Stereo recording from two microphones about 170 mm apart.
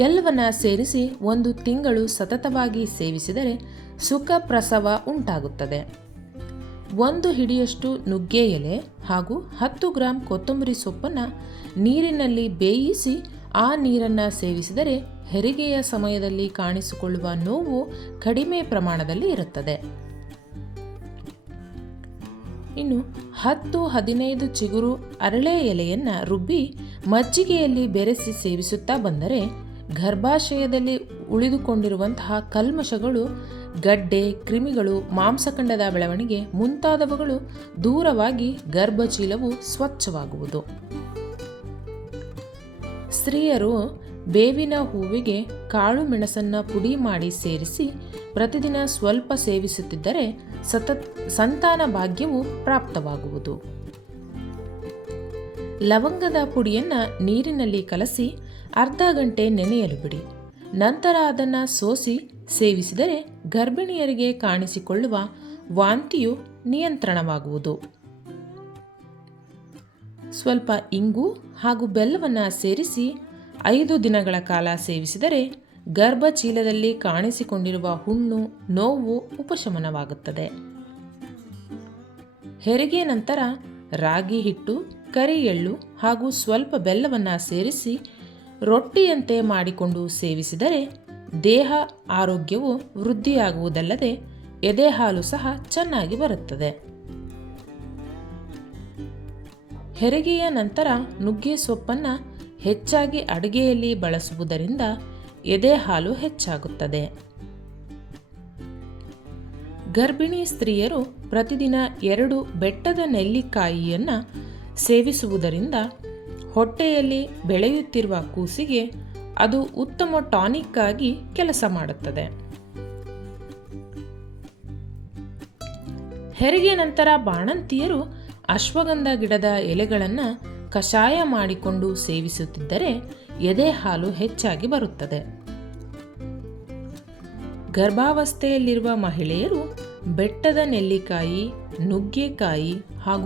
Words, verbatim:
ಎಲ್ಲವನ್ನ ಸೇರಿಸಿ ಒಂದು ತಿಂಗಳು ಸತತವಾಗಿ ಸೇವಿಸಿದರೆ ಸುಖ ಪ್ರಸವ ಉಂಟಾಗುತ್ತದೆ. ಒಂದು ಹಿಡಿಯಷ್ಟು ನುಗ್ಗೆ ಎಲೆ ಹಾಗೂ ಹತ್ತು ಗ್ರಾಂ ಕೊತ್ತಂಬರಿ ಸೊಪ್ಪನ್ನು ನೀರಿನಲ್ಲಿ ಬೇಯಿಸಿ ಆ ನೀರನ್ನು ಸೇವಿಸಿದರೆ ಹೆರಿಗೆಯ ಸಮಯದಲ್ಲಿ ಕಾಣಿಸಿಕೊಳ್ಳುವ ನೋವು ಕಡಿಮೆ ಪ್ರಮಾಣದಲ್ಲಿ ಇರುತ್ತದೆ. ಇನ್ನು ಹತ್ತು ಹದಿನೈದು ಚಿಗುರು ಅರಳೆ ಎಲೆಯನ್ನು ರುಬ್ಬಿ ಮಜ್ಜಿಗೆಯಲ್ಲಿ ಬೆರೆಸಿ ಸೇವಿಸುತ್ತಾ ಬಂದರೆ ಗರ್ಭಾಶಯದಲ್ಲಿ ಉಳಿದುಕೊಂಡಿರುವಂತಹ ಕಲ್ಮಶಗಳು, ಗಡ್ಡೆ, ಕ್ರಿಮಿಗಳು, ಮಾಂಸಖಂಡದ ಬೆಳವಣಿಗೆ ಮುಂತಾದವುಗಳು ದೂರವಾಗಿ ಗರ್ಭಚೀಲವು ಸ್ವಚ್ಛವಾಗುವುದು. ಸ್ತ್ರೀಯರು ಬೇವಿನ ಹೂವಿಗೆ ಕಾಳು ಮೆಣಸನ್ನು ಪುಡಿ ಮಾಡಿ ಸೇರಿಸಿ ಪ್ರತಿದಿನ ಸ್ವಲ್ಪ ಸೇವಿಸುತ್ತಿದ್ದರೆ ಸತತ ಸಂತಾನ ಭಾಗ್ಯವು ಪ್ರಾಪ್ತವಾಗುವುದು. ಲವಂಗದ ಪುಡಿಯನ್ನು ನೀರಿನಲ್ಲಿ ಕಲಸಿ ಅರ್ಧ ಗಂಟೆ ನೆನೆಯಲು ಬಿಡಿ. ನಂತರ ಅದನ್ನು ಸೋಸಿ ಸೇವಿಸಿದರೆ ಗರ್ಭಿಣಿಯರಿಗೆ ಕಾಣಿಸಿಕೊಳ್ಳುವ ವಾಂತಿಯು ನಿಯಂತ್ರಣವಾಗುವುದು. ಸ್ವಲ್ಪ ಇಂಗು ಹಾಗೂ ಬೆಲ್ಲವನ್ನು ಸೇರಿಸಿ ಐದು ದಿನಗಳ ಕಾಲ ಸೇವಿಸಿದರೆ ಗರ್ಭಚೀಲದಲ್ಲಿ ಕಾಣಿಸಿಕೊಂಡಿರುವ ಹುಣ್ಣು, ನೋವು ಉಪಶಮನವಾಗುತ್ತದೆ. ಹೆರಿಗೆ ನಂತರ ರಾಗಿ ಹಿಟ್ಟು, ಕರಿ ಎಳ್ಳು ಹಾಗೂ ಸ್ವಲ್ಪ ಬೆಲ್ಲವನ್ನು ಸೇರಿಸಿ ರೊಟ್ಟಿಯಂತೆ ಮಾಡಿಕೊಂಡು ಸೇವಿಸಿದರೆ ದೇಹ ಆರೋಗ್ಯವು ವೃದ್ಧಿಯಾಗುವುದಲ್ಲದೆ ಎದೆಹಾಲು ಸಹ ಚೆನ್ನಾಗಿ ಬರುತ್ತದೆ. ಹೆರಿಗೆಯ ನಂತರ ನುಗ್ಗೆ ಸೊಪ್ಪನ್ನು ಹೆಚ್ಚಾಗಿ ಅಡುಗೆಯಲ್ಲಿ ಬಳಸುವುದರಿಂದ ಎದೆಹಾಲು ಹೆಚ್ಚಾಗುತ್ತದೆ. ಗರ್ಭಿಣಿ ಸ್ತ್ರೀಯರು ಪ್ರತಿದಿನ ಎರಡು ಬೆಟ್ಟದ ನೆಲ್ಲಿಕಾಯಿಯನ್ನು ಸೇವಿಸುವುದರಿಂದ ಹೊಟ್ಟೆಯಲ್ಲಿ ಬೆಳೆಯುತ್ತಿರುವ ಕೂಸಿಗೆ ಅದು ಉತ್ತಮ ಟಾನಿಕ್ ಆಗಿ ಕೆಲಸ ಮಾಡುತ್ತದೆ. ಹೆರಿಗೆ ನಂತರ ಬಾಣಂತಿಯರು ಅಶ್ವಗಂಧ ಗಿಡದ ಎಲೆಗಳನ್ನು ಕಷಾಯ ಮಾಡಿಕೊಂಡು ಸೇವಿಸುತ್ತಿದ್ದರೆ ಎದೆ ಹಾಲು ಹೆಚ್ಚಾಗಿ ಬರುತ್ತದೆ. ಗರ್ಭಾವಸ್ಥೆಯಲ್ಲಿರುವ ಮಹಿಳೆಯರು ಬೆಟ್ಟದ ನೆಲ್ಲಿಕಾಯಿ, ನುಗ್ಗೆಕಾಯಿ ಹಾಗೂ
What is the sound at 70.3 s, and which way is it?
Speech, 30° right (ahead or behind).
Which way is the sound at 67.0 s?
30° right (ahead or behind).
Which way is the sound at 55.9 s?
30° right (ahead or behind).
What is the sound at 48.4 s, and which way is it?
Speech, 30° right (ahead or behind).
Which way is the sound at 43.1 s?
30° right (ahead or behind).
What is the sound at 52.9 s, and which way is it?
Speech, 30° right (ahead or behind).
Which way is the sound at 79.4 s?
30° right (ahead or behind).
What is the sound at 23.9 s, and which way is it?
Speech, 25° right (ahead or behind).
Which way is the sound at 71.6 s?
30° right (ahead or behind).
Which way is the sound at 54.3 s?
Centre (ahead or behind).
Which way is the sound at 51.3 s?
30° right (ahead or behind).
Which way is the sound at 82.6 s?
30° right (ahead or behind).